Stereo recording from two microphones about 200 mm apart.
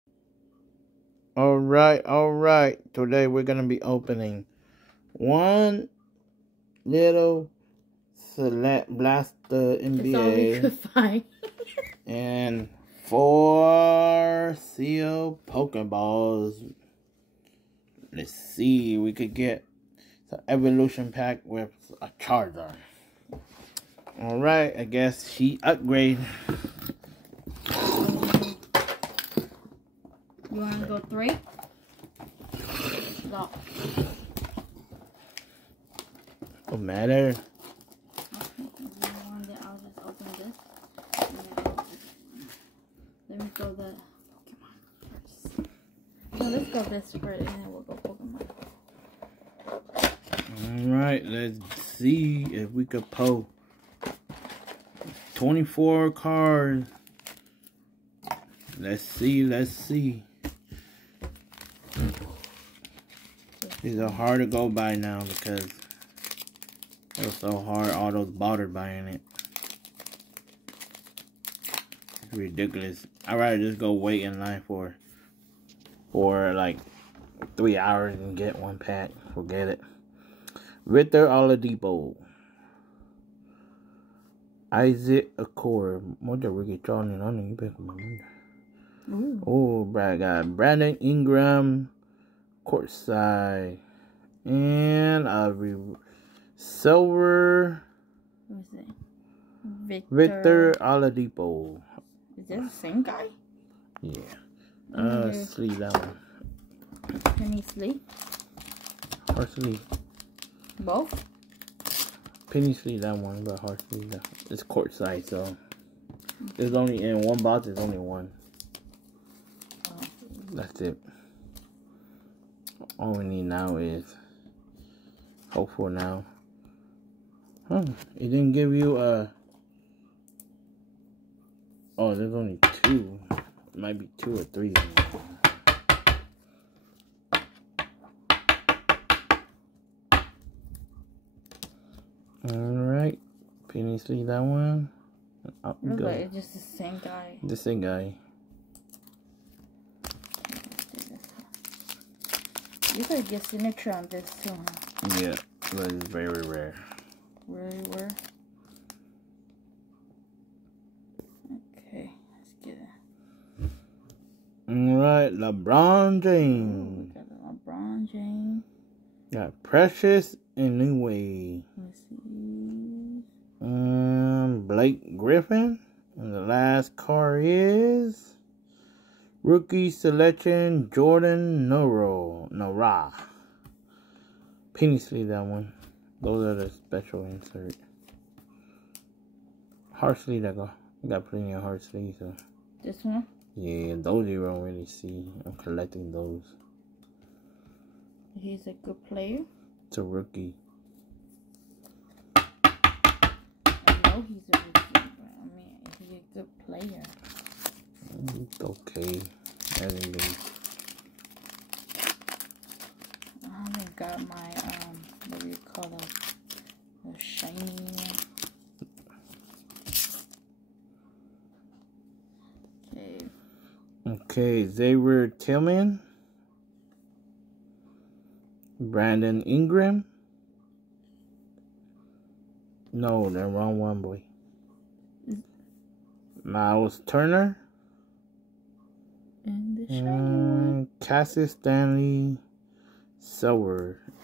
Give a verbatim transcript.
All right, all right. Today we're going to be opening one little Select Blaster N B A. That's all we could find. And four sealed Pokeballs. Let's see, we could get the evolution pack with a Charizard. All right, I guess she upgrade. You want to go three? No. Don't matter. I'll just open this. Let me go the Pokemon first. So let's go this first and then we'll go Pokemon. Alright, let's see if we could pull twenty-four cards. Let's see, let's see. These are hard to go by now because it was so hard, all those bottles buying it. It's ridiculous. I'd rather just go wait in line for for like three hours and get one pack. Forget it. Victor Oladipo. Isaac Accor. Moja Ricky Charlie on you pick him. Oh, Brad got Brandon Ingram, courtside, and a re silver. What is it? Victor. Victor Oladipo. Is that the same guy? Yeah. Uh, sleeve that one. Can he sleep? Hard sleeve. Both? Penny sleeve that one, but hard sleeve that one. It's courtside, so there's only in one box. There's only one. Oh. That's it. All we need now is hopeful now. Huh? It didn't give you a. Oh, there's only two. It might be two or three. Alright. Penny sleeve that one. Up we go. It's just the same guy. The same guy. You gotta get signature on this too, huh? Yeah, but it's very rare. Very rare? Okay, let's get it. Alright, LeBron James. Oh, we got LeBron James. Got Precious Anyway. Let's see. Um, Blake Griffin. And the last card is Rookie Selection Jordan Noro. Nora. Penny sleeve that one. Those are the special insert. Hard sleeve that go. I got plenty of hard sleeves. So. This one? Yeah, those you don't really see. I'm collecting those. He's a good player. It's a rookie. I know he's a rookie, but I mean, is he a good player? It's okay. Hasn't been. I haven't got my um, what do you call those? The shiny one. Okay. Okay, Xavier Tillman. Brandon Ingram. No, the wrong one, boy. Miles Turner. And the shiny one. Cassius Stanley Silver.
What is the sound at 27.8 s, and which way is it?
Horse, 15° right (ahead or behind).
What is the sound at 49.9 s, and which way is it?
Scissors, 40° left (ahead or behind).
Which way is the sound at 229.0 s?
10° right (ahead or behind).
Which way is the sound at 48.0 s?
10° left (ahead or behind).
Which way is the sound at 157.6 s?
5° left (ahead or behind).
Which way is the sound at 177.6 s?
20° right (ahead or behind).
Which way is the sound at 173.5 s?
15° right (ahead or behind).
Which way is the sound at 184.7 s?
10° right (ahead or behind).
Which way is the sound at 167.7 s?
65° left (ahead or behind).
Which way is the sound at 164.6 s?
10° right (ahead or behind).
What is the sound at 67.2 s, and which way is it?
Speech, centre (ahead or behind).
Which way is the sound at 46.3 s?
15° left (ahead or behind).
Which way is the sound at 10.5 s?
60° left (ahead or behind).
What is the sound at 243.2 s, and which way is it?
Speech, 15° right (ahead or behind).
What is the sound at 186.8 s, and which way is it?
Speech, 10° right (ahead or behind).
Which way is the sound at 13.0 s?
Centre (ahead or behind).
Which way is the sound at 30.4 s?
5° left (ahead or behind).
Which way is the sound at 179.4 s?
15° right (ahead or behind).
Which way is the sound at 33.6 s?
5° right (ahead or behind).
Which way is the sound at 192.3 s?
65° left (ahead or behind).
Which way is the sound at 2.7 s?
Centre (ahead or behind).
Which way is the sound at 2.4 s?
15° left (ahead or behind).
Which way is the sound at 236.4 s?
15° right (ahead or behind).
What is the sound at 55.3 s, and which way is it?
Speech, 5° left (ahead or behind).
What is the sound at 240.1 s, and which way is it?
Speech, 10° right (ahead or behind).